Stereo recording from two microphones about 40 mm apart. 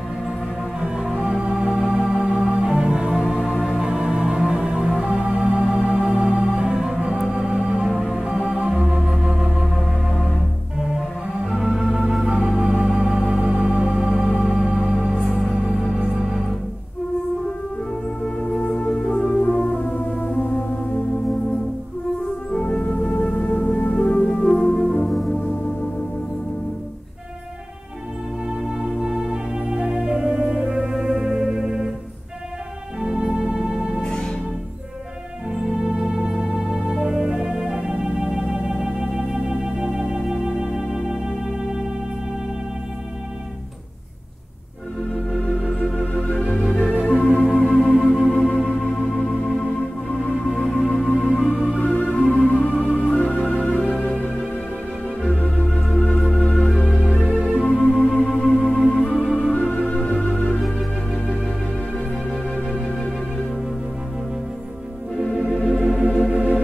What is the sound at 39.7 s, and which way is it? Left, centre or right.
Keyboard, centre.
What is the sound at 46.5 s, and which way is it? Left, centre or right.
Music, right.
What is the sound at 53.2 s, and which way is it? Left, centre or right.
Organ, right.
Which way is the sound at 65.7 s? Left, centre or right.
Centre.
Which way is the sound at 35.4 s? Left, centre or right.
Centre.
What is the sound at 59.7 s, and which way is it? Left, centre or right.
Music, left.